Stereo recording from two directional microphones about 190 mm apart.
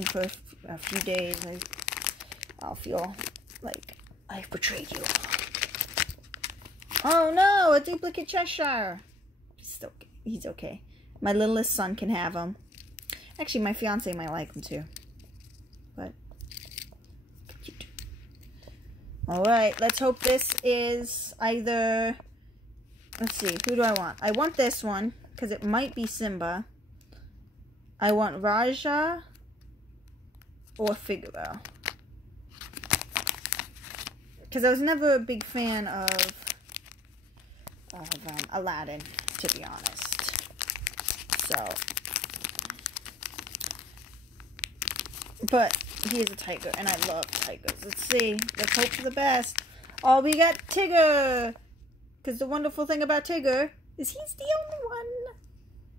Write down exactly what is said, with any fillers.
for a few days, I, I'll feel like I've betrayed you. Oh no, a duplicate Cheshire. He's okay. He's okay. My littlest son can have him. Actually, my fiance might like him too. But cute. All right, let's hope this is either. Let's see, who do I want? I want this one because it might be Simba. I want Raja or Figaro. Because I was never a big fan of, of um, Aladdin, to be honest. So, but he is a tiger, and I love tigers. Let's see. Let's hope for the best. Oh, we got Tigger. Because the wonderful thing about Tigger is he's the only one.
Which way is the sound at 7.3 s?
20° right (ahead or behind).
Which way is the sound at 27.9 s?
25° right (ahead or behind).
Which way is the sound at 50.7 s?
35° right (ahead or behind).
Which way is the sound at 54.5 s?
15° right (ahead or behind).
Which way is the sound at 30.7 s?
20° right (ahead or behind).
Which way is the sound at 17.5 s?
30° right (ahead or behind).